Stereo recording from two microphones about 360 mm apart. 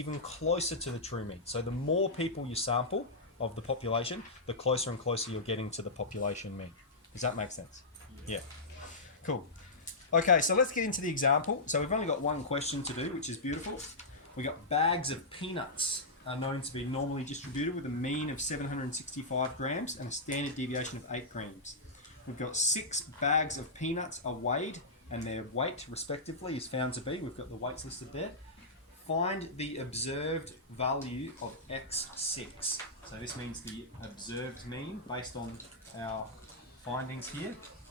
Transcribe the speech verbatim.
even closer to the true mean. So the more people you sample of the population, the closer and closer you're getting to the population mean. Does that make sense? Yeah. Yeah. Cool. Okay, so let's get into the example. So we've only got one question to do, which is beautiful. We got bags of peanuts are known to be normally distributed with a mean of seven hundred sixty-five grams and a standard deviation of eight grams. We've got six bags of peanuts are weighed and their weight respectively is found to be, we've got the weights listed there. Find the observed value of x six. So this means the observed mean based on our findings here.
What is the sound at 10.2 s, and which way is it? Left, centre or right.
Speech, left.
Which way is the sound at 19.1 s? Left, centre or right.
Centre.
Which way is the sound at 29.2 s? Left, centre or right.
Centre.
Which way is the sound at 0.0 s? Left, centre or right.
Centre.